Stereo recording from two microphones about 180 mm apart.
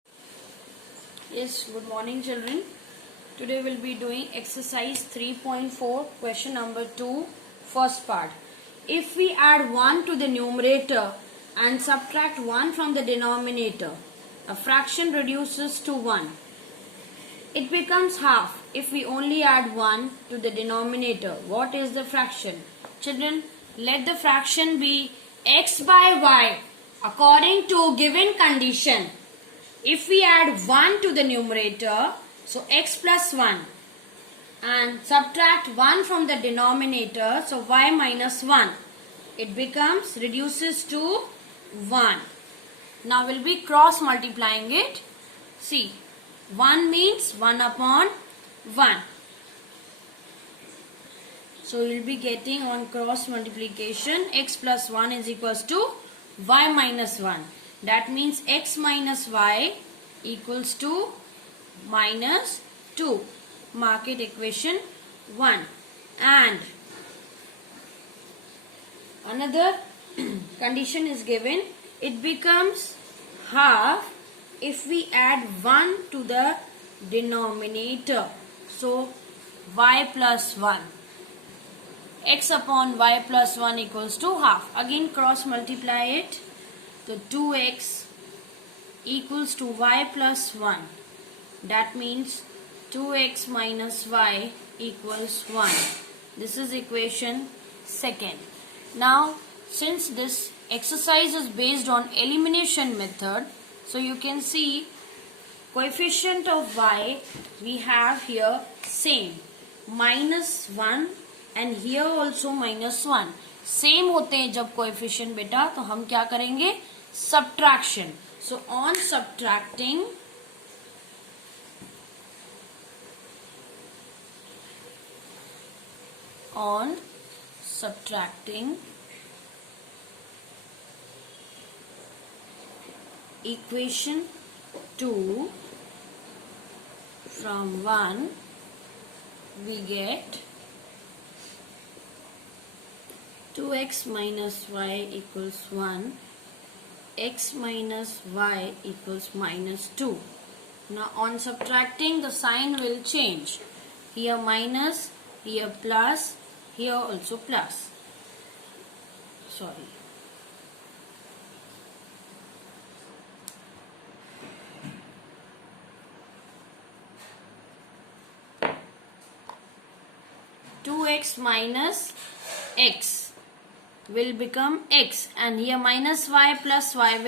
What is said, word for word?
Yes, good morning children. Today we'll be doing exercise three point four, question number two, first part. If we add one to the numerator and subtract one from the denominator, a fraction reduces to one. It becomes half if we only add one to the denominator. What is the fraction? Children, let the fraction be x by y according to given condition. If we add one to the numerator, so x plus one, and subtract one from the denominator, so y minus one, it becomes, reduces to one. Now we'll be cross multiplying it. See, one means one upon one. So we'll be getting on cross multiplication, x plus one is equals to y minus one. That means x minus y equals to minus two. Mark it equation one. And another condition is given. It becomes half if we add one to the denominator. So y plus one. X upon y plus one equals to half. Again cross multiply it. So two x equals to y plus one. That means two x minus y equals one. This is equation second. Now since this exercise is based on elimination method, so you can see coefficient of y we have here same, minus one, and here also minus one. Same होते हैं जब coefficient बेटा, तो हम क्या करेंगे? Subtraction. So on subtracting on subtracting equation two from one, we get two x minus y equals one, x minus y equals minus two. Now on subtracting, the sign will change. Here minus, here plus, here also plus. Sorry. two x minus x will become x, and here minus y plus y will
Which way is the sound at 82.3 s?
35° right (ahead or behind).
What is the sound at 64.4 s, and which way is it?
Speech, 45° right (ahead or behind).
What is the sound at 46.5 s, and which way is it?
Speech, 45° right (ahead or behind).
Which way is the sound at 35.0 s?
45° right (ahead or behind).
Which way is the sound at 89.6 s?
40° right (ahead or behind).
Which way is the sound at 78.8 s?
40° right (ahead or behind).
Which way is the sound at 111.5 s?
35° right (ahead or behind).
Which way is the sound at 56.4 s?
35° right (ahead or behind).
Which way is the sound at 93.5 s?
40° right (ahead or behind).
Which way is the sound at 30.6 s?
45° right (ahead or behind).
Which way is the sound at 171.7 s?
40° right (ahead or behind).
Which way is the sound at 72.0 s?
35° right (ahead or behind).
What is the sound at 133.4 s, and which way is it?
A woman's voice, 40° right (ahead or behind).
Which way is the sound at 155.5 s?
40° right (ahead or behind).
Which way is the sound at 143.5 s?
40° right (ahead or behind).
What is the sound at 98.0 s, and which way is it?
A woman's voice, 10° right (ahead or behind).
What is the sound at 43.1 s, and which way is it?
A woman's voice, 25° right (ahead or behind).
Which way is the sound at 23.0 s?
35° right (ahead or behind).